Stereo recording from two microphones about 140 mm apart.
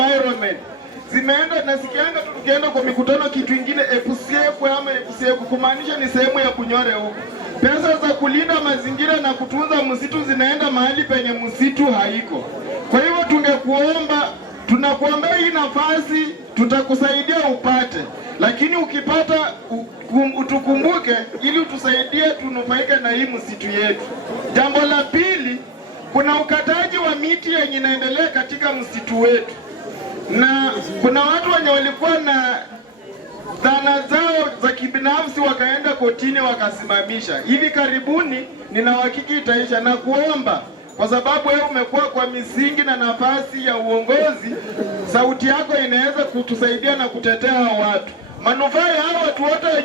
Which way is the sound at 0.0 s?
35° right (ahead or behind).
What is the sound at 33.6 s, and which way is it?
A man's voice, 30° right (ahead or behind).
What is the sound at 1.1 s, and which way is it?
A man's voice, 30° right (ahead or behind).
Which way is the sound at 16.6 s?
30° right (ahead or behind).